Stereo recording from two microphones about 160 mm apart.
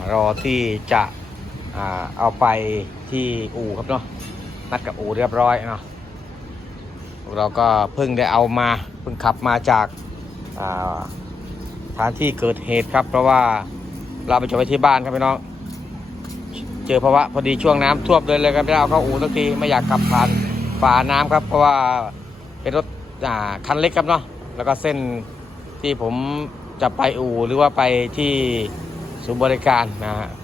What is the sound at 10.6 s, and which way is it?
Speech, 15° right (ahead or behind).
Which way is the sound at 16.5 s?
5° right (ahead or behind).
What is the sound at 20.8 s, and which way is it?
A man's voice, centre (ahead or behind).